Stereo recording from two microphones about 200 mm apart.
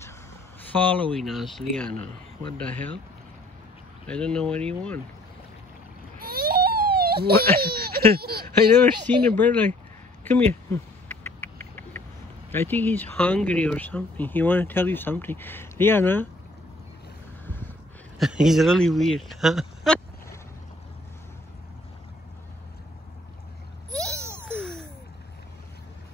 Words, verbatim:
Following us, Liana. What the hell? I don't know what you want. What? I never seen a bird like. Come here. I think he's hungry or something. He want to tell you something. Liana. He's really weird.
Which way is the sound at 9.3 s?
10° left (ahead or behind).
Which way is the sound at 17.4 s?
10° left (ahead or behind).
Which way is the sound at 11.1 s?
10° left (ahead or behind).